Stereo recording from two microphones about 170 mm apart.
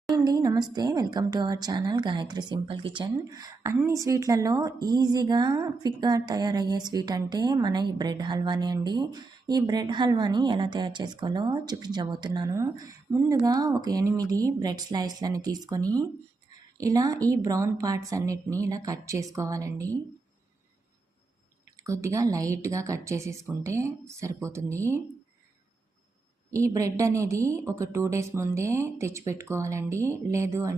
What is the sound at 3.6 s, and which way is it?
A woman's voice, 15° right (ahead or behind).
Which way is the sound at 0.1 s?
20° right (ahead or behind).